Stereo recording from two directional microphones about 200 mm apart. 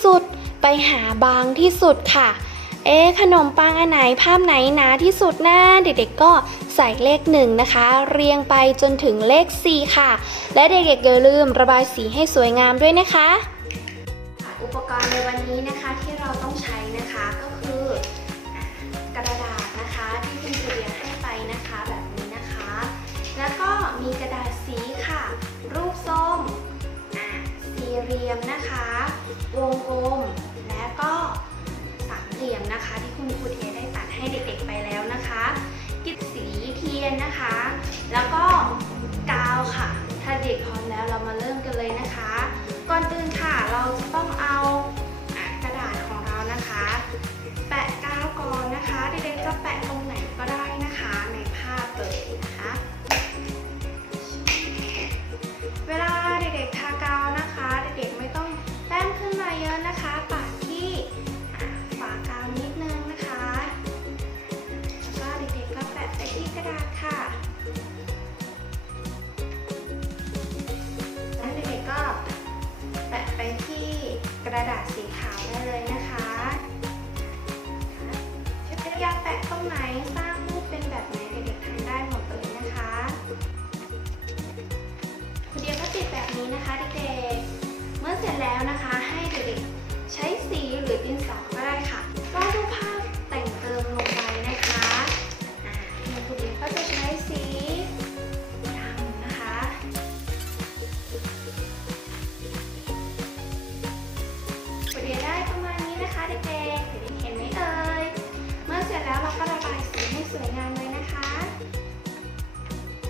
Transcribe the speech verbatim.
สุดไปหาบางที่สุดค่ะเอ๊ะขนมปังอันไหนภาพไหนหนาที่สุดนะเด็กๆก็ใส่เลขหนึ่งนะคะเรียงไปจนถึงเลขสี่ค่ะและเด็กๆอย่าลืมระบายสีให้สวยงามด้วยนะคะอุปกรณ์ในวันนี้นะคะที่เราต้องใช้นะคะก็คือกระดาษนะคะที่คุณครูเรียนให้ไปนะคะแบบนี้นะคะแล้วก็มีกระดาษสีค่ะรูปส้มสี่เหลี่ยมนะคะวงกลมและก็สามเหลี่ยมนะคะที่คุณครูเทียได้ตัดให้เด็กๆไปแล้วนะคะกิ๊บสีเทียนนะคะแล้วก็กาวค่ะถ้าเด็กพร้อมแล้วเรามาเริ่มกันเลยนะคะก่อนอื่นค่ะเราจะต้องเอากระดาษของเรานะคะแปะกาวก่อนนะคะเด็กๆจะแปะตรงไหนก็ได้นะคะในภาพเลยนะคะเวลาเด็กๆทากาวนะคะเด็กๆไม่ต้องแต้มขึ้นมาเยอะนะคะปาดที่ฝากาวนิดนึงนะคะแล้วก็เด็กๆก็แปะไปที่กระดาษค่ะแล้วเด็กๆก็แปะไปที่กระดาษสีขาวได้เลยนะคะอยากแปะตรงไหนสร้างรูปเป็นแบบไหนเด็กๆทำได้หมดเลยนะคะคุณเดียก็ติดแบบนี้นะคะเด็กๆเมื่อเสร็จแล้วนะคะให้เด็กๆใช้สีหรือดินสอก็ได้ค่ะวาดรูปภาพแต่งเติมลงไปนะคะคุณเดียก็จะใช้สีดำนะคะคุณเดียได้ประมาณนี้นะคะเด็กๆเด็กๆเห็นไหมเอ่ยเมื่อเสร็จแล้วเราก็ระบายสีให้สวยงามเลยนะคะ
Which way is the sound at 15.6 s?
Centre (ahead or behind).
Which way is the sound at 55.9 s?
Centre (ahead or behind).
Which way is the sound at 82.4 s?
Centre (ahead or behind).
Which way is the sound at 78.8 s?
Centre (ahead or behind).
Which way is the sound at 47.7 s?
Centre (ahead or behind).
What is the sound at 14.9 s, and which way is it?
Speech, 15° right (ahead or behind).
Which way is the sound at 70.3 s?
Centre (ahead or behind).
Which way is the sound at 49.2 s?
Centre (ahead or behind).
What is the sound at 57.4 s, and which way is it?
Music, centre (ahead or behind).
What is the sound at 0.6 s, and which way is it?
A woman's voice, 30° right (ahead or behind).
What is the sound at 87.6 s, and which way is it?
Music, centre (ahead or behind).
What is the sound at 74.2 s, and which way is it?
Music, centre (ahead or behind).